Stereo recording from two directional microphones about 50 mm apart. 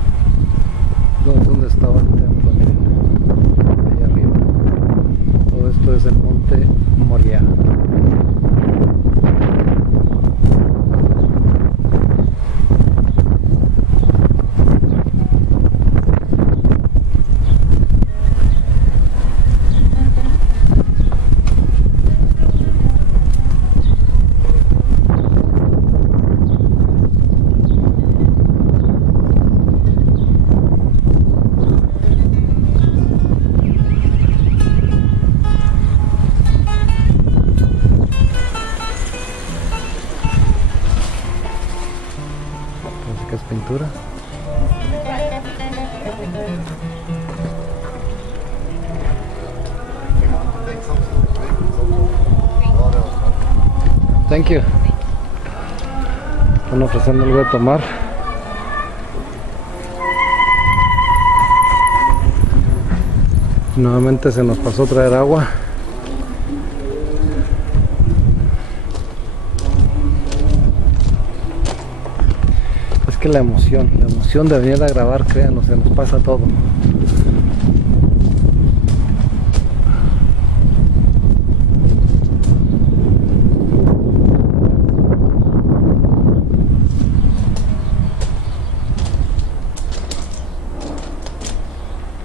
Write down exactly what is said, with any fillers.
No es donde estaba el templo, miren, allá arriba. Todo esto es el monte Moriah. Que es pintura. Thank you. Están ofreciendo algo de tomar. Nuevamente se nos pasó a traer agua. Que la emoción, la emoción de venir a grabar, créanos, se nos pasa todo.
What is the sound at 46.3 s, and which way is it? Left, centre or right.
Music, left.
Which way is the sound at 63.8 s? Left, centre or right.
Centre.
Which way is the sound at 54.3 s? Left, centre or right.
Centre.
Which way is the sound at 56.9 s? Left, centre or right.
Centre.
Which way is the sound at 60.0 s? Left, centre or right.
Left.